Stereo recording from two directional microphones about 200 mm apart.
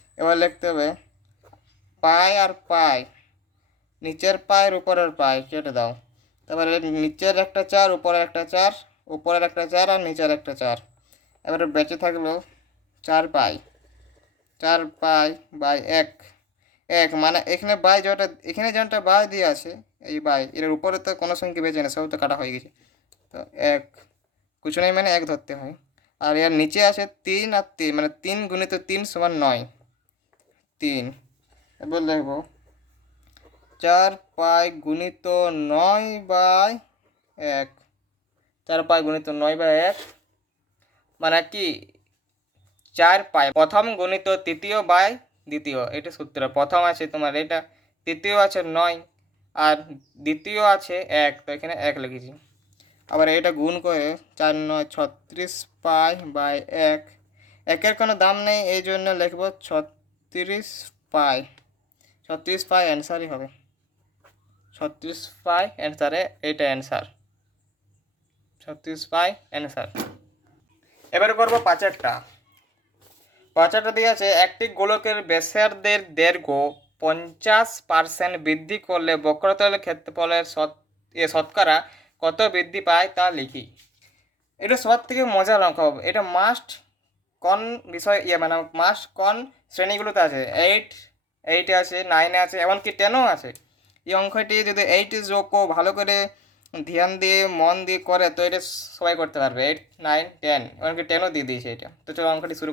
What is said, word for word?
এবার লিখতে হবে পাই আর পাই, নিচের পায়ের উপরের পাই কেটে দাও। তারপরে নিচের একটা চার, উপরের একটা চার, উপরের একটা চার আর নিচের একটা চার। এবারে বেঁচে থাকলো চার পাই, চার পাই বাই এক, এক মানে এখানে বাই যেটা এখানে যেটা বাই দিয়ে আছে এই বাই, এর উপরে তো কোনো সংখ্যা বেঁচে না, সব তো কাটা হয়ে গেছে, তো এক কিছু নেই মানে এক ধরতে হয়। আর এর নিচে আছে তিন আর তিন, মানে তিন গুণিত তিন সমান নয়, তিন। এবার দেখবো চার পাই গুণিত নয় বাই এক, চার পাই গুণিত নয় বাই এক মানে কি চার পাই প্রথম গুণিত তৃতীয় বাই দ্বিতীয়, এটা সূত্র। প্রথম আছে তোমার এটা, তৃতীয় আছে নয় আর দ্বিতীয় আছে এক, তো এখানে এক লিখেছি। আবার এটা গুণ করে চার নয় ছত্রিশ পাই বাই এক, একের কোনো দাম নেই এই জন্য লিখব ছত্রিশ পাই, ছত্রিশ পাই অ্যান্সারই হবে, ছত্রিশ পাই অ্যান্সারে এইটা অ্যান্সার, ছত্রিশ পাই অ্যান্সার। এবারে করবো পাঁচেরটা। পাঁচেরটা দিয়ে আছে একটি গোলকের ব্যাসার্ধের দৈর্ঘ্য পঞ্চাশ পার্সেন্ট বৃদ্ধি করলে বক্রতলের ক্ষেত্রফলের শতকরা কত বৃদ্ধি পায় তা লিখি। এটা সবার থেকে মজার অঙ্ক হবে, এটা মাস্ট কোন বিষয় ইয়ে মানে মাস্ট কোন শ্রেণীগুলোতে আছে, এইট এইটে আছে, নাইনে আছে, এমনকি টেনও আছে। এই অঙ্কটি যদি এইট যোগ ভালো করে ধ্যান দিয়ে মন দিয়ে করে তো এটা সবাই করতে পারবে, এইট নাইন টেন এমনকি টেনও দিয়ে দিয়েছে এটা। তো চলো অঙ্কটি শুরু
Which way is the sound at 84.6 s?
25° left (ahead or behind).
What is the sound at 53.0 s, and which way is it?
Speech, 40° left (ahead or behind).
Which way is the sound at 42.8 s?
5° left (ahead or behind).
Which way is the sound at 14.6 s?
40° left (ahead or behind).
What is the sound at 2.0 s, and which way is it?
Speech, 35° left (ahead or behind).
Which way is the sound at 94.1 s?
35° left (ahead or behind).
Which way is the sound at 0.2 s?
30° left (ahead or behind).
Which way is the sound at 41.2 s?
5° left (ahead or behind).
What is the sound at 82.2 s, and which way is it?
Speech, centre (ahead or behind).